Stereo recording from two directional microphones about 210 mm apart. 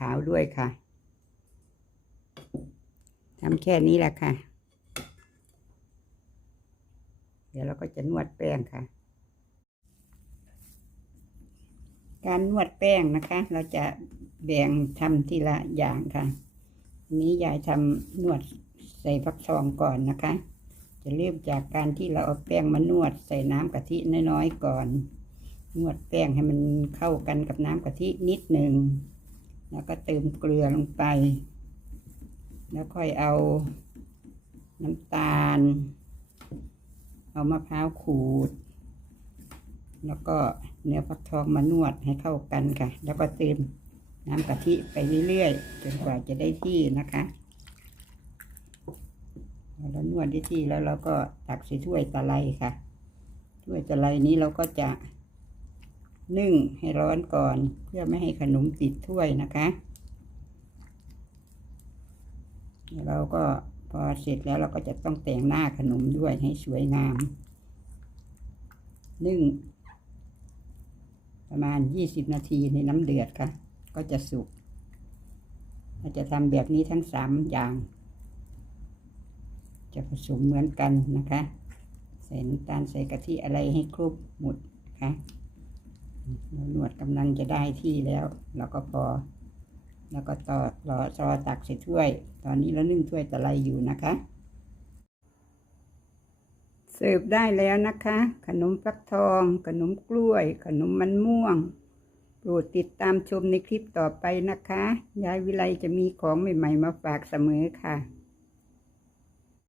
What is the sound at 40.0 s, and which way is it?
Speech, 30° right (ahead or behind).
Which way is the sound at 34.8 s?
30° right (ahead or behind).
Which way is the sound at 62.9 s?
25° right (ahead or behind).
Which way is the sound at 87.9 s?
25° right (ahead or behind).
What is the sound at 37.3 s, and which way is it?
Speech, 30° right (ahead or behind).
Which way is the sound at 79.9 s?
30° right (ahead or behind).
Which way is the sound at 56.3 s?
30° right (ahead or behind).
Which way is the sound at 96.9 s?
10° left (ahead or behind).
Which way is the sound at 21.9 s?
25° right (ahead or behind).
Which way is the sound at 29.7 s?
30° right (ahead or behind).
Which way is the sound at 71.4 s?
25° right (ahead or behind).